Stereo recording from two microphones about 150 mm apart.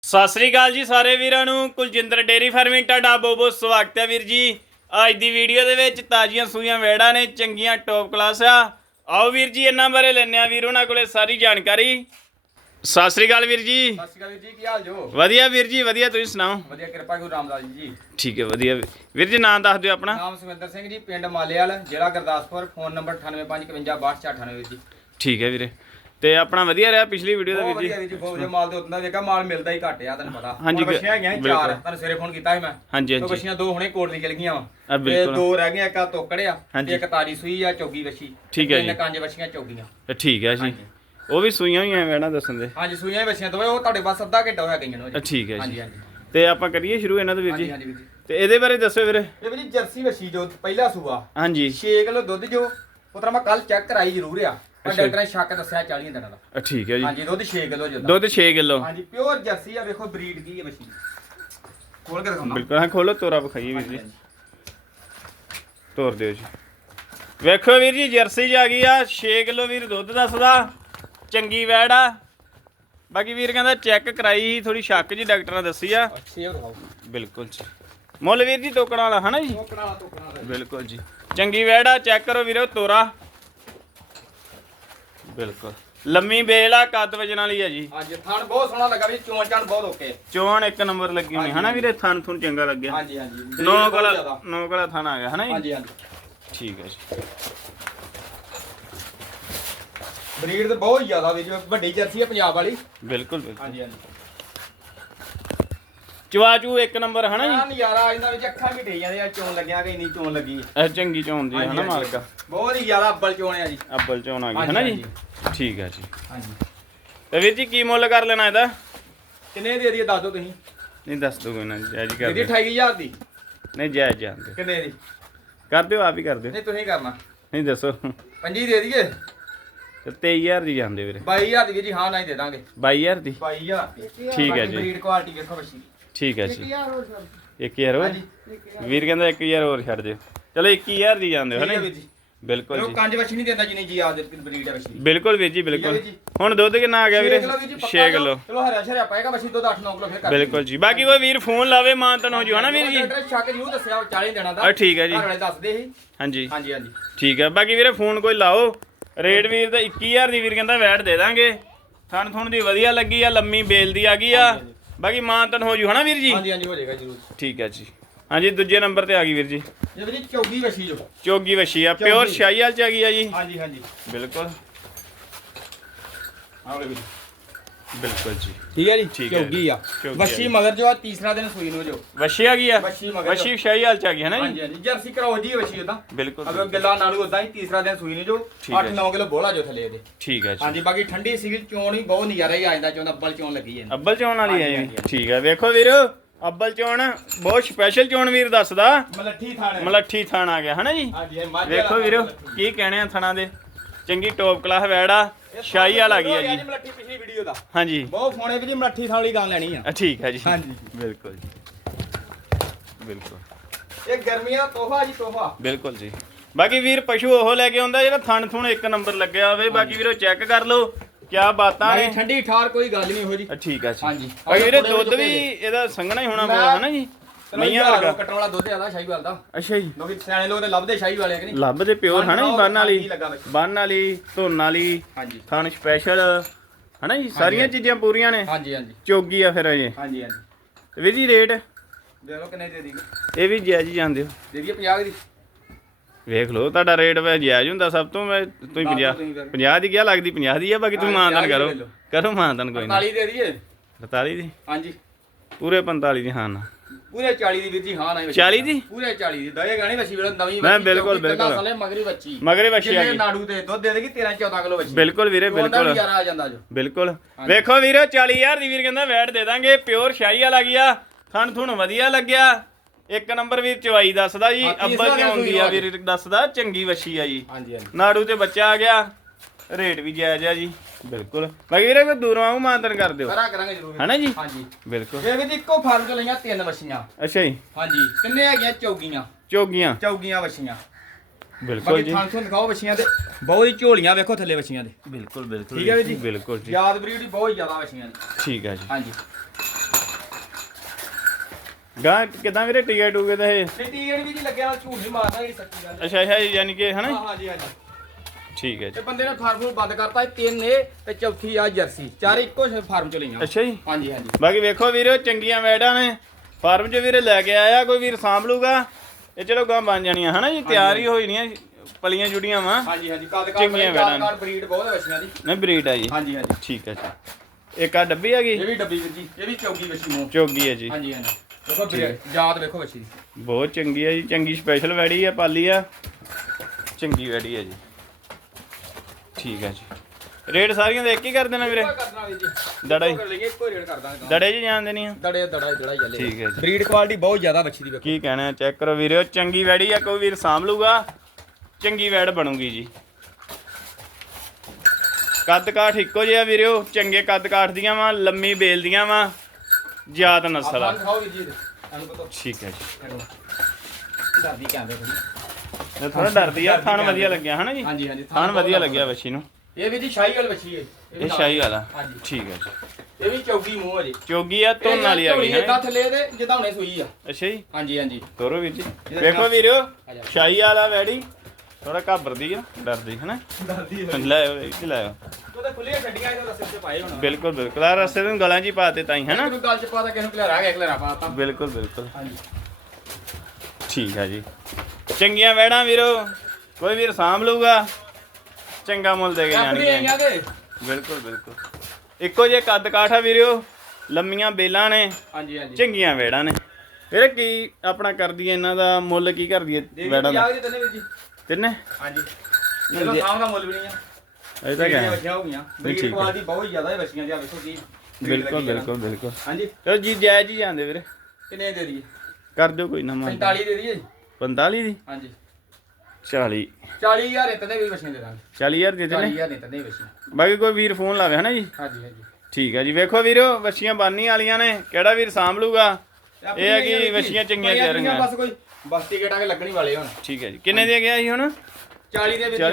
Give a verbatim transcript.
ਸਤਿ ਸ੍ਰੀ ਅਕਾਲ ਜੀ ਸਾਰੇ ਵੀਰਾਂ ਨੂੰ। ਕੁਲਜਿੰਦਰ ਡੇਅਰੀ ਫਾਰਮਿੰਗ ਤੁਹਾਡਾ ਬਹੁਤ ਬਹੁਤ ਸਵਾਗਤ ਹੈ ਵੀਰ ਜੀ। ਅੱਜ ਦੀ ਵੀਡੀਓ ਦੇ ਵਿੱਚ ਤਾਜ਼ੀਆਂ ਸੂਈਆਂ ਵੈੜਾਂ ਨੇ, ਚੰਗੀਆਂ ਟੌਪ ਕਲਾਸ ਆ। ਆਓ ਵੀਰ ਜੀ ਇਹਨਾਂ ਬਾਰੇ ਲੈਣੇ ਆ ਵੀਰ ਉਹਨਾਂ ਕੋਲੇ ਸਾਰੀ ਜਾਣਕਾਰੀ। ਸਤਿ ਸ੍ਰੀ ਅਕਾਲ ਵੀਰ ਜੀ। ਸਤਿ ਸ੍ਰੀ ਅਕਾਲ ਵੀਰ ਜੀ, ਕੀ ਹਾਲ ਜੋ? ਵਧੀਆ ਵੀਰ ਜੀ ਵਧੀਆ, ਤੁਸੀਂ ਸੁਣਾਓ? ਵਧੀਆ, ਕਿਰਪਾ ਗੁਰੂ ਰਾਮਦਾਸ ਜੀ। ਠੀਕ ਹੈ, ਵਧੀਆ ਵੀਰ ਜੀ। ਨਾਮ ਦੱਸ ਦਿਓ ਆਪਣਾ। ਨਾਮ ਸੁਖਵਿੰਦਰ ਸਿੰਘ ਜੀ, ਪਿੰਡ ਮਾਲੇਵਾਲ, ਜ਼ਿਲ੍ਹਾ ਗੁਰਦਾਸਪੁਰ। ਫੋਨ ਨੰਬਰ ਅਠਾਨਵੇਂ ਪੰਜ ਇਕਵੰਜਾ ਬਾਹਠ ਅਠਾਨਵੇਂ ਵੀਰ ਜੀ। ਠੀਕ ਹੈ ਵੀਰੇ, ਤੇ ਆਪਣਾ ਵਧੀਆ ਰਿਹਾ ਪਿਛਲੀ ਵੀਡੀਓ ਦਾ ਵੀਰ ਜੀ? ਵਧੀਆ ਜੀ, ਬਹੁਤ ਵਧੀਆ। ਮਾਲ ਦੇ ਉਤਨਾ ਦੇਖਾ, ਮਾਲ ਮਿਲਦਾ ਹੀ ਘੱਟ ਆ, ਤੁਹਾਨੂੰ ਪਤਾ। ਹਾਂਜੀ, ਬੱਚੀਆਂ ਹੈਗੀਆਂ ਚਾਰ, ਤੁਹਾਨੂੰ ਸਵੇਰੇ ਫੋਨ ਕੀਤਾ ਸੀ ਮੈਂ। ਹਾਂਜੀ ਹਾਂਜੀ, ਬੱਚੀਆਂ ਦੋ ਹੁਣੇ ਕੋਟ ਦੀ ਚਲ ਗਈਆਂ ਵਾ, ਤੇ ਦੋ ਰਹਿ ਗਈਆਂ। ਇੱਕ ਆ ਤੋਕੜ ਆ, ਇੱਕ ਤਾਰੀ ਸੂਈ ਆ, ਚੌਗੀ ਵੱਛੀ। ਠੀਕ ਹੈ ਜੀ, ਪੰਜ ਵੱਛੀਆਂ ਚੌਗੀਆਂ। ਠੀਕ ਹੈ ਜੀ, ਉਹ ਵੀ ਸੂਈਆਂ ਹੋਈਆਂ ਵੈਣਾ ਦੱਸਣ ਦੇ? ਹਾਂਜੀ, ਸੂਈਆਂ ਵੱਛੀਆਂ ਦੋਵੇਂ। ਉਹ ਤੁਹਾਡੇ ਪਾਸ ਅੱਧਾ ਘੰਟਾ ਹੋਇਆ ਗਈਆਂ ਨੂੰ। ਠੀਕ ਹੈ ਜੀ, ਤੇ ਆਪਾਂ ਕਰੀਏ ਸ਼ੁਰੂ ਇਹਨਾਂ ਤੋਂ ਵੀਰ ਜੀ? ਹਾਂਜੀ ਵੀਰ ਜੀ, ਤੇ ਇਹਦੇ ਬਾਰੇ ਦੱਸੋ ਵੀਰੇ। ਇਹ ਵੀ ਜਰਸੀ ਵੱਛੀ ਜੋ ਪਹਿਲਾ ਸੂਆ। ਹਾਂਜੀ, ਛੇ ਕਿਲੋ ਦੁੱਧ ਜੋ ਪੁੱਤਰਾ ਮੈਂ ਕੱਲ ਚੈੱਕ ਕਰਾਈ ਜ਼ਰੂਰ ਆ, ਪਰ ਡਾਕਟਰ ਨੇ ਸ਼ੱਕ ਦੱਸਿਆ ਚਾਲੀ ਦਿਨਾਂ ਦਾ। ਠੀਕ ਹੈ ਜੀ। ਹਾਂਜੀ, ਦੁੱਧ ਛੇ ਕਿਲੋ ਜੋ ਦੁੱਧ ਛੇ ਕਿਲੋ। ਹਾਂਜੀ, ਪਿਓਰ ਜਰਸੀ ਆ। ਵੇਖੋ ਬਰੀਡ ਕੀ ਹੈ ਵੱਛੀ, ਖੋਲ ਕੇ ਦਿਖਾਉਣਾ। ਬਿਲਕੁਲ, ਹਾਂ ਖੋਲੋ, ਤੋਰਾ ਵਿਖਾਈਏ ਵੀਰ ਜੀ, ਤੋਰ ਦਿਓ ਜੀ। ਵੇਖੋ ਵੀਰ ਜੀ, ਜਰਸੀ ਚ ਆ ਗਈ ਆ, ਛੇ ਕਿਲੋ ਵੀਰ ਦੁੱਧ ਦੱਸਦਾ। ਚੰਗੀ ਵੈੜ ਆ। ਬਾਕੀ ਵੀਰ ਕਹਿੰਦਾ ਚੈੱਕ ਕਰਾਈ, ਥੋੜੀ ਸ਼ੱਕ ਜੀ ਡਾਕਟਰ ਨੇ ਦੱਸੀ ਆ। ਬਿਲਕੁਲ ਜੀ, ਮੁੱਲ ਵੀਰ ਜੀ ਤੋਕੜਾਂ ਵਾਲਾ ਹਨਾ ਜੀ? ਬਿਲਕੁਲ ਜੀ, ਚੰਗੀ ਵੈੜ ਆ। ਚੈੱਕ ਕਰੋ ਵੀਰੋ ਤੋਰਾ, ਬਿਲਕੁਲ ਲੰਮੀ ਬੇਲ ਆ, ਕੱਦ ਵਜਣ ਵਾਲੀ ਆ ਜੀ। ਹਾਂਜੀ, ਥਣ ਬਹੁਤ ਸੋਹਣਾ ਲੱਗਾ ਵੀ, ਚੋਣ ਚਾਣ ਬਹੁਤ ਓਕੇ, ਚੋਣ ਇੱਕ ਨੰਬਰ ਲੱਗੀ ਹੋਣੀ ਹਨਾ ਵੀਰੇ। ਥਣ ਥਣ ਚੰਗਾ ਲੱਗਿਆ। ਹਾਂਜੀ ਹਾਂਜੀ, ਨੌ ਗਲਾ ਨੌ ਗਲਾ ਥਣ ਆ ਗਿਆ ਹਨਾ ਜੀ? ਹਾਂਜੀ ਹਾਂਜੀ, ਠੀਕ ਹੈ ਜੀ। ਬਰੀਡ ਤੇ ਬਹੁਤ ਜ਼ਿਆਦਾ ਵੀ, ਵੱਡੀ ਜਰਸੀ ਹੈ ਪੰਜਾਬ ਵਾਲੀ। ਬਿਲਕੁਲ ਬਿਲਕੁਲ। ਹਾਂਜੀ ਹਾਂਜੀ, ਚਵਾਚੂ ਇੱਕ ਨੰਬਰ ਹਨਾ ਜੀ? ਨਜ਼ਾਰਾ ਇਹਨਾਂ ਵਿੱਚ, ਅੱਖਾਂ ਵੀ ਢੇ ਜਾਂਦੇ ਆ, ਚੋਣ ਲੱਗਿਆ ਕਿ ਇੰਨੀ ਚੋਣ ਲੱਗੀ ਐ। ਚੰਗੀ ਚੋਣ ਦੀ ਹਨਾ ਮਾਲਕਾ, ਬਹੁਤ ਹੀ ਜ਼ਿਆਦਾ ਅੱਬਲ ਚੋਣ ਆ ਜੀ। ਅੱਬਲ ਚੋਣ ਆ ਗਈ ਹਨਾ ਜੀ? ਠੀਕ ਹੈ ਜੀ। ਹਾਂਜੀ, ਤੇ ਵੀਰ ਜੀ ਕੀ ਮੁੱਲ ਕਰ ਲੈਣਾ ਇਹਦਾ? ਕਿੰਨੇ ਦੇ ਦਈਏ ਦੱਸ ਦਿਓ ਤੁਸੀਂ? ਨਹੀਂ ਦੱਸ ਦੋ ਕੋਈ ਨਾ, ਜਾਇਜ਼ ਕਰ ਦਿਓ। ਅਠਾਈ ਹਜ਼ਾਰ ਦੀ? ਨਹੀਂ ਜਾਇਜ਼ ਜਾਣਦੇ। ਕਿੰਨੇ ਦੀ ਕਰ ਦਿਓ? ਆਪ ਹੀ ਕਰ ਦਿਓ। ਨਹੀਂ ਤੁਸੀਂ ਕਰਨਾ? ਨਹੀਂ ਦੱਸੋ। ਪੰਜੀ ਦੇ ਦਈਏ? ਤੇ ਤੇਈ ਹਜ਼ਾਰ ਦੀ ਜਾਂਦੇ ਵੀਰੇ। ਬਾਈ ਹਜ਼ਾਰ ਦੀ ਜੀ? ਹਾਂ ਨਹੀਂ ਦੇ ਦਾਂਗੇ। ਬਾਈ ਹਜ਼ਾਰ ਦੀ? ਬਾਈ ਹਜ਼ਾਰ। ਠੀਕ ਹੈ ਜੀ। ਬਰੀਡ ਕੁਆਲਿਟੀ ਵੇਖੋ ਬੱਚੀ। ਠੀਕ ਹੈ ਜੀ, ਇੱਕ ਹਜ਼ਾਰ ਹੋਰ ਵੀਰ ਕਹਿੰਦਾ, ਇੱਕ ਹਜ਼ਾਰ ਹੋਰ ਛੱਡ ਦਿਓ। ਚਲੋ ਇੱਕੀ ਹਜ਼ਾਰ ਦੀ ਜਾਂਦੇ ਹੋ ਹਨਾ? ਬਿਲਕੁਲ ਜੀ। ਕੰਜ ਵੱਛੀ ਨਹੀਂ ਦਿੰਦਾ ਜਿੰਨੀ ਜੀ ਆ ਬਰੀਡ ਹੈ ਵੱਛੀ। ਬਿਲਕੁਲ ਵੀਰ ਜੀ, ਬਿਲਕੁਲ। ਹੁਣ ਦੁੱਧ ਕਿੰਨਾ ਆ ਗਿਆ ਵੀਰੇ? ਛੇ ਕਿਲੋ। ਚਲੋ ਹਰਿਆ ਸ਼ਰਿਆ ਪਾਏਗਾ ਵੱਛੀ, ਦੁੱਧ ਅੱਠ ਨੌ ਕਿਲੋ ਫਿਰ ਕਰ। ਬਿਲਕੁਲ ਜੀ। ਬਾਕੀ ਕੋਈ ਵੀਰ ਫੋਨ ਲਾਵੇ ਮਾਨਤਨ ਹੋ ਜੂ ਹਨਾ ਵੀਰ ਜੀ? ਸ਼ੱਕ ਜੂ ਦੱਸਿਆ ਚਾਲੀ ਦਿਨਾਂ ਦਾ। ਠੀਕ ਹੈ ਜੀ, ਘਰ ਵਾਲੇ ਦੱਸਦੇ ਸੀ। ਹਾਂਜੀ ਹਾਂਜੀ ਹਾਂਜੀ, ਠੀਕ ਹੈ। ਬਾਕੀ ਵੀਰੇ ਫੋਨ ਕੋਈ ਲਾਓ। ਰੇਟ ਵੀਰ ਦਾ ਇੱਕੀ ਹਜ਼ਾਰ ਦੀ ਵੀਰ ਕਹਿੰਦਾ ਵੈਟ ਦੇ ਦਾਂਗੇ। ਥਣ ਥੁਣ ਦੀ ਵਧੀਆ ਲੱਗੀ ਆ, ਲੰਮੀ ਬੇਲ ਦੀ ਆ ਗਈ ਆ। ਬਾਕੀ ਮਾਨਤਨ ਹੋ ਜੂ ਹਨਾ ਵੀਰ ਜੀ? ਹਾਂਜੀ ਹਾਂਜੀ, ਹੋ ਜਾਏਗਾ ਜਰੂਰ। ਠੀਕ ਹੈ ਜੀ। ਹਾਂਜੀ, ਦੂਜੇ ਨੰਬਰ ਤੇ ਆ ਗਈ ਵੀਰ ਜੀ। ਇਹ ਵੀਰ ਚੌਗੀ ਵੱਛੀ ਜੋ। ਚੌਗੀ ਵੱਛੀ ਆ, ਪਿਓਰ ਸ਼ਾਹੀਵਾਲ ਚ ਆ ਗਈ ਆ ਜੀ? ਹਾਂਜੀ ਹਾਂਜੀ, ਬਿਲਕੁਲ। ਆਲੇ ਵੀਰ, ਬਿਲਕੁਲ ਜੀ। ਠੀਕ ਹੈ ਜੀ, ਚੌਗੀ ਆ ਵੱਛੀ ਮਗਰ ਜੋ ਆ, ਤੀਸਰਾ ਦਿਨ ਸੂਈ ਨੂੰ ਜੋ ਵੱਛੀ ਆ ਗਈ ਆ। ਵੱਛੀ ਮਗਰ ਵੱਛੀ ਸ਼ਾਹੀਵਾਲ ਚ ਆ ਗਈ ਹੈ ਨਾ ਜੀ? ਹਾਂਜੀ ਹਾਂਜੀ, ਜਰਸੀ ਕਰਾਓ ਜੀ ਵੱਛੀ ਉਦਾਂ। ਬਿਲਕੁਲ, ਅਗਰ ਗੱਲਾਂ ਨਾਲੂ ਉਦਾਂ ਹੀ ਤੀਸਰਾ ਦਿਨ ਸੂਈ ਨੂੰ ਜੋ ਅੱਠ ਨੌ ਕਿਲੋ ਬੋਲਾ ਜੋ ਥੱਲੇ ਇਹਦੇ। ਠੀਕ ਹੈ ਜੀ। ਹਾਂਜੀ, ਬਾਕੀ ਠੰਡੀ ਸੀਗੀ, ਚੋਣ ਹੀ ਬਹੁਤ ਨਜ਼ਾਰਾ ਹੀ ਆ ਜਾਂਦਾ। ਚੋਣ ਅੱਬਲ ਚੋਣ ਲੱਗੀ ਹੈ। ਅੱਬਲ ਚੋਣ ਵਾਲੀ ਹੈ ਜੀ? ਠੀਕ ਹੈ। ਵੇਖੋ ਵੀਰ, ਅੱਬਲ ਚੋਣ ਬਹੁਤ ਸਪੈਸ਼ਲ ਚੋਣ ਵੀਰ ਦੱਸਦਾ। ਮਲੱਠੀ ਥਾਣ, ਮਲੱਠੀ ਥਾਣ ਆ ਗਿਆ ਹਨਾ ਜੀ? ਵੇਖੋ ਵੀਰੋ ਕੀ ਕਹਿਣੇ ਆ ਥਣਾ ਦੇ। ਚੰਗੀ ਟੌਪ ਕਲਾਸ ਵੈੜਾ ਸ਼ਾਹੀਵਾਲ ਆ ਗਈ ਆ ਜੀ। ਮਲੱਠੀ ਪਿਛਲੀ ਵੀਡੀਓ ਦਾ। ਹਾਂਜੀ, ਬਹੁਤ ਫੋਨੇ ਵੀ ਜੀ ਮਲੱਠੀ ਥਾਣ ਵਾਲੀ ਗੱਲ ਲੈਣੀ ਆ। ਠੀਕ ਹੈ ਜੀ। ਹਾਂਜੀ, ਬਿਲਕੁਲ ਜੀ, ਬਿਲਕੁਲ। ਇਹ ਗਰਮੀਆਂ ਤੋਹਫਾ ਜੀ, ਤੋਹਫਾ। ਬਿਲਕੁਲ ਜੀ। ਬਾਕੀ ਵੀਰ ਪਸ਼ੂ ਉਹ ਲੈ ਕੇ ਆਉਂਦਾ ਜਿਹੜਾ ਥਣ ਥੁਣ ਇੱਕ ਨੰਬਰ ਲੱਗਿਆ ਹੋਵੇ। ਬਾਕੀ ਵੀਰੋ ਚੈੱਕ ਕਰ ਲਓ, ਕਿਆ ਬਾਤਾਂ ਨੇ। ਠੰਡੀ ਠਾਰ ਕੋਈ ਗੱਲ ਨਹੀਂ ਹੋ ਜੀ। ਠੀਕ ਹੈ ਜੀ। ਹਾਂਜੀ, ਬਾਕੀ ਵੀਰੇ ਦੁੱਧ ਵੀ ਇਹਦਾ ਸੰਘਣਾ ਹੀ ਹੋਣਾ ਪਊਗਾ ਹਨਾ ਜੀ? ਮਈਆਂ ਵਰਗਾ ਕੱਟਣ ਵਾਲਾ ਦੁੱਧ ਆਦਾ ਸ਼ਾਹੀਵਾਲ ਦਾ। ਅੱਛਾ ਜੀ। ਲੋਕੀ ਸਿਆਣੇ ਲੋਕ ਤੇ ਲੱਭਦੇ ਸ਼ਾਹੀਵਾਲ ਹੈ ਕਿ ਨਹੀਂ? ਲੱਭਦੇ ਪਿਓਰ ਹਨਾ ਜੀ? ਬੰਨ ਵਾਲੀ, ਬੰਨ ਵਾਲੀ, ਧੁੰਨ ਵਾਲੀ, ਥਣ ਸਪੈਸ਼ਲ ਹਨਾ ਜੀ? ਸਾਰੀਆਂ ਚੀਜ਼ਾਂ ਪੂਰੀਆਂ ਨੇ। ਹਾਂਜੀ ਹਾਂਜੀ, ਚੋਗੀ ਆ ਫਿਰ ਅਜੇ। ਹਾਂਜੀ ਹਾਂਜੀ, ਵੀਰ ਜੀ ਰੇਟ ਦੇਖ ਲਓ ਕਿੰਨੇ ਦੇ ਦੀ ਇਹ ਵੀ ਜਾਇਜ਼ ਹੀ ਜਾਂਦੇ ਹੋ ਦੇ ਦੀ ਪੰਜਾਹ ਦੀ ਵੇਖ ਲਓ ਤੁਹਾਡਾ ਰੇਟ ਵੈ ਜਾਇਜ਼ ਹੁੰਦਾ ਸਭ ਤੋਂ ਮੈਂ ਤੁਸੀਂ ਪੰਜਾਹ ਪੰਜਾਹ ਦੀ ਕਿਹਾ ਲੱਗਦੀ ਪੰਜਾਹ ਦੀ ਆ ਬਾਕੀ ਤੁਸੀਂ ਮਾਨਦਾਨ ਕਰੋ ਕਰੋ ਮਾਨਦਾਨ ਕੋਈ ਨਹੀਂ ਪੰਤਾਲੀ ਦੇ ਦਈਏ ਪੰਤਾਲੀ ਦੀ ਹਾਂਜੀ ਪੂਰੇ ਪੰਤਾਲੀ ਦੀ ਹਾਂ ਨਾ ਪੂਰੇ ਚਾਲੀ ਦੀ ਵੀਰ ਜੀ ਹਾਂ ਨਾ ਚਾਲੀ ਦੀ ਪੂਰੇ ਚਾਲੀ ਦੀ ਦਏ ਗਾਣੀ ਵੱਛੀ ਵੇਲੇ ਨਵੀਂ ਮੈਂ ਬਿਲਕੁਲ ਬਿਲਕੁਲ ਥੱਲੇ ਮਗਰੀ ਵੱਛੀ ਮਗਰੀ ਵੱਛੀ ਆ ਗਈ ਨਾੜੂ ਤੇ ਦੁੱਧ ਦੇ ਦੇਗੀ ਤੇਰਾਂ ਚੌਦਾਂ ਕਿਲੋ ਵੱਛੀ ਬਿਲਕੁਲ ਵੀਰੇ ਬਿਲਕੁਲ ਆ ਜਾਂਦਾ ਜੋ ਬਿਲਕੁਲ ਵੇਖੋ ਵੀਰੇ ਚਾਲੀ ਹਜ਼ਾਰ ਦੀ ਵੀਰ ਕਹਿੰਦਾ ਵੈਟ ਦੇ ਦਾਂਗੇ ਪਿਓਰ ਸ਼ਾਹੀ ਵਾਲਾ ਗਿਆ ਥਣ ਥੁਣ ਵਧੀਆ ਲੱਗਿਆ ਇੱਕ ਨੰਬਰ ਵੀਰ ਚਵਾਈ ਦੱਸਦਾ ਜੀ ਅੱਬਲ ਕਿਉਂ ਹੁੰਦੀ ਆ ਵੀਰ ਦੱਸਦਾ ਚੰਗੀ ਵੱਛੀ ਆ ਜੀ ਹਾਂਜੀ ਹਾਂਜੀ ਨਾੜੂ ਤੇ ਬੱਚਾ ਆ ਗਿਆ ਰੇਟ ਵੀ ਜਾਇਜ਼ ਆ ਜੀ ਬਿਲਕੁਲ ਬਾਕੀ ਵੀਰੇ ਕੋਈ ਦੂਰੋਂ ਆਉਂ ਮਾਨਤਨ ਕਰ ਦਿਓ ਕਰਾ ਕਰਾਂਗੇ ਜ਼ਰੂਰ ਹੈ ਨਾ ਜੀ ਹਾਂਜੀ ਬਿਲਕੁਲ ਇਹ ਵੀ ਜੀ ਇੱਕੋ ਫਾਰਮ ਤੋਂ ਲਈਆਂ ਤਿੰਨ ਵੱਛੀਆਂ ਅੱਛਾ ਜੀ ਹਾਂਜੀ ਕਿੰਨੇ ਹੈਗੀਆਂ ਚੌਗੀਆਂ ਚੌਗੀਆਂ ਚੌਗੀਆਂ ਵੱਛੀਆਂ ਬਿਲਕੁਲ ਜੀ ਥਾਂ ਤੋਂ ਦਿਖਾਓ ਵੱਛੀਆਂ ਤੇ ਬਹੁਤ ਹੀ ਝੋਲੀਆਂ ਵੇਖੋ ਥੱਲੇ ਵੱਛੀਆਂ ਦੇ ਬਿਲਕੁਲ ਬਿਲਕੁਲ ਠੀਕ ਹੈ ਜੀ ਬਿਲਕੁਲ ਜੀ ਯਾਦ ਬਰੀਡ ਦੀ ਬਹੁਤ ਜ਼ਿਆਦਾ ਵੱਛੀਆਂ ਨੇ ਠੀਕ ਹੈ ਜੀ ਹਾਂਜੀ ਗਾਂ ਕਿਦਾਂ ਵੀਰੇ ਟੀਕੇ ਟੂਕੇ ਦਾ ਇਹ ਨਹੀਂ ਟੀਕੇ ਵੀ ਜੀ ਲੱਗਿਆ ਝੂਠ ਨਹੀਂ ਮਾਰਦਾ ਜਿਹੜੀ ਸੱਚੀ ਗੱਲ ਅੱਛਾ ਅੱਛਾ ਯਾਨੀ ਕਿ ਹਨਾ ਹਾਂਜੀ ਹਾਂਜੀ ਠੀਕ ਹੈ ਜੀ ਇਹ ਬੰਦੇ ਨੇ ਫਾਰਮ ਫੂਲ ਬੰਦ ਕਰਤਾ ਤਿੰਨ ਇਹ ਤੇ ਚੌਥੀ ਆ ਜਰਸੀ ਚਾਰ ਇੱਕੋ ਫਾਰਮ ਚ ਲਈਆਂ ਅੱਛਾ ਜੀ ਹਾਂਜੀ ਹਾਂਜੀ ਬਾਕੀ ਵੇਖੋ ਵੀਰੇ ਚੰਗੀਆਂ ਵੈਡਾਂ ਨੇ ਫਾਰਮ ਚ ਵੀਰੇ ਲੈ ਕੇ ਆਇਆ ਕੋਈ ਵੀਰ ਸਾਂਭ ਲੂਗਾ ਇਹ ਚਲੋ ਗਾਂ ਬਣ ਜਾਣੀਆਂ ਹਨਾ ਜੀ ਤਿਆਰ ਹੀ ਹੋਈ ਨਹੀਂ ਪਲੀਆਂ ਜੁੜੀਆਂ ਵਾ ਹਾਂਜੀ ਹਾਂਜੀ ਕੱਦ ਕੱਦ ਬਰੀਡ ਬਹੁਤ ਵੱਛੀਆਂ ਦੀ ਨਹੀਂ ਬਰੀਡ ਆ ਜੀ ਹਾਂਜੀ ਹਾਂਜੀ ਠੀਕ ਹੈ ਜੀ ਇੱਕ ਆ ਡੱਬੀ ਹੈਗੀ ਇਹ ਵੀ ਡੱਬੀ ਵੀਰ ਜੀ ਇਹ ਵੀ ਚੌਗੀ ਵੱਛੀ ਮੋ ਚੌਗੀ ਹੈ ਜੀ ਹਾਂਜੀ ਹਾਂਜੀ ਦੇਖੋ ਯਾਦ ਵੇਖੋ ਵੱਛੀ ਦੀ ਬਹੁਤ ਚੰਗੀ ਹੈ ਜੀ ਚੰਗੀ ਸਪੈਸ਼ਲ ਵੈੜੀ ਆ ਪਾਲੀ ਆ ਚੰਗੀ ਵੈੜੀ ਹੈ ਜੀ ਠੀਕ ਹੈ ਜੀ ਰੇਟ ਸਾਰੀਆਂ ਦਾ ਇੱਕ ਹੀ ਕਰ ਦੇਣਾ ਵੀਰੇ ਦੜਾ ਹੀ ਇੱਕੋ ਰੇਟ ਕਰ ਦਾਂਗੇ ਦੜੇ ਜੀ ਜਾਣਦੇ ਨਹੀਂ ਆ ਦੜੇ ਦੜਾ ਜਿਹੜਾ ਚੱਲੇ ਠੀਕ ਹੈ ਜੀ ਬਰੀਡ ਕੁਆਲਿਟੀ ਬਹੁਤ ਜ਼ਿਆਦਾ ਵੱਛੀ ਦੀ ਵੇਖੋ ਕੀ ਕਹਿਣਾ ਚੈੱਕ ਕਰੋ ਵੀਰੇ ਚੰਗੀ ਵੈੜੀ ਆ ਕੋਈ ਵੀਰ ਸਾਂਭ ਲੂਗਾ ਚੰਗੀ ਵੈੜ ਬਣੂਗੀ ਜੀ ਕੱਦ ਕਾਠ ਇੱਕੋ ਜਿਹਾ ਵੀਰੇ ਚੰਗੇ ਕੱਦ ਕਾਠ ਦੀਆਂ ਵਾ ਲੰਮੀ ਬੇਲ ਦੀਆਂ ਵਾ ਜ਼ਿਆਦਾ ਨਸਲ ਆ ਠੀਕ ਹੈ ਜੀ ਡਰਦੀ ਕਹਿੰਦੇ ਥੋੜੀ ਥੋੜਾ ਡਰਦੀ ਆ ਥਣ ਵਧੀਆ ਲੱਗਿਆ ਹਨਾ ਜੀ ਹਾਂਜੀ ਹਾਂਜੀ ਥਣ ਵਧੀਆ ਲੱਗਿਆ ਵੱਛੀ ਨੂੰ ਇਹ ਵੀ ਜੀ ਸ਼ਾਹੀ ਵਾਲ ਵੱਛੀ ਹੈ ਇਹ ਸ਼ਾਹੀ ਵਾਲਾ ਹਾਂਜੀ ਠੀਕ ਹੈ ਜੀ ਇਹ ਵੀ ਚੌਗੀ ਮੂੰਹ ਹੈ ਜੀ ਚੌਗੀ ਆ ਧੋਣ ਵਾਲੀ ਆ ਗਈ ਹੈ ਇਦਾਂ ਥੱਲੇ ਦੇ ਜਿੱਦਾਂ ਹੁਣੇ ਸੂਈ ਆ ਅੱਛਾ ਜੀ ਹਾਂਜੀ ਹਾਂਜੀ ਤੋਰੋ ਵੀਰ ਜੀ ਵੇਖੋ ਵੀਰੋ ਸ਼ਾਹੀ ਵਾਲਾ ਵੈੜੀ ਥੋੜਾ ਘਬਰਦੀ ਆ ਡਰਦੀ ਹੈ ਨਾ ਡਰਦੀ ਲੈ ਆਓ ਇਹ ਲੈ ਆਓ ਉਹਦਾ ਖੁੱਲੀਆਂ ਛੱਡੀਆਂ ਇਹਦੇ ਰਸਤੇ ਤੇ ਪਾਏ ਹੋਣਾ ਬਿਲਕੁਲ ਬਿਲਕੁਲ ਆ ਰਸਤੇ ਨੂੰ ਗਲਾਂ 'ਚ ਹੀ ਪਾਤੇ ਤਾਂ ਹੀ ਹੈ ਨਾ ਕੋਈ ਗੱਲ 'ਚ ਪਾਤਾ ਕਿਸੇ ਨੂੰ ਖਿਲਾਰਾ ਗਿਆ ਖਿਲਾਰਾ ਪਾਤਾ ਬਿਲਕੁਲ ਬਿਲਕੁਲ ਹਾਂਜੀ ਠੀਕ ਹੈ ਜੀ ਚੰਗੀਆਂ ਵੈੜਾਂ ਵੀਰੋ ਕੋਈ ਵੀਰ ਸਾਂਭ ਲਊਗਾ ਚੰਗਾ ਮੁੱਲ ਦੇ ਕੇ ਜਾਣਗੇ ਬਿਲਕੁਲ ਬਿਲਕੁਲ ਇੱਕੋ ਜੇ ਕੱਦ ਕਾਠਾ ਵੀਰੋ ਲੰਮੀਆਂ ਬੇਲਾਂ ਨੇ ਹਾਂਜੀ ਹਾਂਜੀ ਚੰਗੀਆਂ ਵੈੜਾਂ ਨੇ ਵੀਰੇ ਕੀ ਆਪਣਾ ਕਰਦੀ ਹੈ ਇਹਨਾਂ ਦਾ ਮੁੱਲ ਕੀ ਕਰਦੀ ਹੈ ਵੈੜਾਂ ਦਾ ਤਿੰਨੇ ਹਾਂਜੀ ਚਲੋ ਸਾਂਭ ਦਾ ਮੁੱਲ ਵੀ ਨਹੀਂ ਆ ਇਹ ਤਾਂ ਕਿਆ ਵੱਛੀਆਂ ਹੋ ਗਈਆਂ ਬਰੀਡ ਕੁਆਲਿਟੀ ਬਹੁਤ ਜ਼ਿਆਦਾ ਹੈ ਵੱਛੀਆਂ ਦੀ ਵੇਖੋ ਕੀ ਬਿਲਕੁਲ ਬਿਲਕੁਲ ਬਿਲਕੁਲ ਹਾਂਜੀ ਚਲੋ ਜੀ ਜਾਇਜ਼ ਹੀ ਜਾਂਦੇ ਵੀਰੇ ਕਿੰਨੇ ਦੇ ਦਈਏ ਕਰ ਦਿਓ ਕੋਈ ਨਾ ਪੰਤਾਲੀ ਦੇ ਦਈਏ ਪੰਤਾਲੀ ਦੀ ਹਾਂਜੀ ਚਾਲੀ ਚਾਲੀ ਹਜ਼ਾਰ ਇਤਨੇ ਵੀ ਵੱਛੀਆਂ ਦੇ ਦਾਂਗੇ ਚਾਲੀ ਹਜ਼ਾਰ ਦੇ ਦੇਣੇ ਚਾਲੀ ਹਜ਼ਾਰ ਇਤਨੇ ਵੱਛੀਆਂ ਬਾਕੀ ਕੋਈ ਵੀਰ ਫੋਨ ਲਾਵੇ ਹਨਾ ਜੀ ਹਾਂਜੀ ਹਾਂਜੀ ਠੀਕ ਹੈ ਜੀ ਵੇਖੋ ਵੀਰੋ ਵੱਛੀਆਂ ਬਾਨੀ ਵਾਲੀਆਂ ਨੇ ਕਿਹੜਾ ਵੀਰ ਸਾਂਭ ਲੂਗਾ ਇਹ ਹੈ ਕਿ ਵੱਛੀਆਂ ਚੰਗੀਆਂ ਤਿਆਰੀਆਂ ਬਸ ਕੋਈ ਬਸ ਟਿਕਟ ਆ ਕੇ ਲੱਗਣੀ ਵਾਲੇ ਹੁਣ ਠੀਕ ਹੈ ਜੀ ਕਿੰਨੇ ਦੇ ਗਿਆ ਜੀ ਹੁਣ ਚਾਲੀ ਦੇ ਵਿੱਚ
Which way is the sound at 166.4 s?
50° left (ahead or behind).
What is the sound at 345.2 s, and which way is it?
Speech, 30° left (ahead or behind).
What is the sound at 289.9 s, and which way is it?
Speech, centre (ahead or behind).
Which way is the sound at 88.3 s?
15° right (ahead or behind).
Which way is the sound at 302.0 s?
20° left (ahead or behind).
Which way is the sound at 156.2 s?
5° right (ahead or behind).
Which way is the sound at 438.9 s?
40° left (ahead or behind).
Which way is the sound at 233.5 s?
20° left (ahead or behind).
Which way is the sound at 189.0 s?
20° left (ahead or behind).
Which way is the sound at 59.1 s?
15° left (ahead or behind).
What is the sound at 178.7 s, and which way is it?
A man's voice, 45° left (ahead or behind).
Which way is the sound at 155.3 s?
15° left (ahead or behind).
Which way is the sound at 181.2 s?
10° right (ahead or behind).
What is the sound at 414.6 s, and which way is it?
Speech, 25° left (ahead or behind).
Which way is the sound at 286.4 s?
5° left (ahead or behind).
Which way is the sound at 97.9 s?
Centre (ahead or behind).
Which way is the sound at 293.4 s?
90° left.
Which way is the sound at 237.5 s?
20° left (ahead or behind).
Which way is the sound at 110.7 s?
10° left (ahead or behind).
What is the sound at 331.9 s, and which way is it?
Speech, 15° right (ahead or behind).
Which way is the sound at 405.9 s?
5° left (ahead or behind).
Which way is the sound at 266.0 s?
25° left (ahead or behind).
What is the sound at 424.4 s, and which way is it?
Speech, 30° left (ahead or behind).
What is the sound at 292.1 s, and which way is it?
Speech, 60° left (ahead or behind).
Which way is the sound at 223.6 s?
15° right (ahead or behind).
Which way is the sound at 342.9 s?
Centre (ahead or behind).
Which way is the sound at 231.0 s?
5° left (ahead or behind).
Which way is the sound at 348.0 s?
Centre (ahead or behind).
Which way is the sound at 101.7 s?
30° left (ahead or behind).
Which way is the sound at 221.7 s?
10° right (ahead or behind).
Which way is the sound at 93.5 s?
5° left (ahead or behind).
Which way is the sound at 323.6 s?
10° right (ahead or behind).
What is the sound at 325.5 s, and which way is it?
Speech, 10° right (ahead or behind).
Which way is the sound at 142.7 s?
45° left (ahead or behind).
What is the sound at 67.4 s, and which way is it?
Speech, centre (ahead or behind).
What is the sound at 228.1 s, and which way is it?
Speech, 25° left (ahead or behind).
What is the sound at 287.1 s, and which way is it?
A man's voice, 15° left (ahead or behind).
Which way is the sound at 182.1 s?
5° left (ahead or behind).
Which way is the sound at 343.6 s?
10° left (ahead or behind).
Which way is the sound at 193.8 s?
5° right (ahead or behind).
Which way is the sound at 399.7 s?
50° left (ahead or behind).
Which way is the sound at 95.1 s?
15° right (ahead or behind).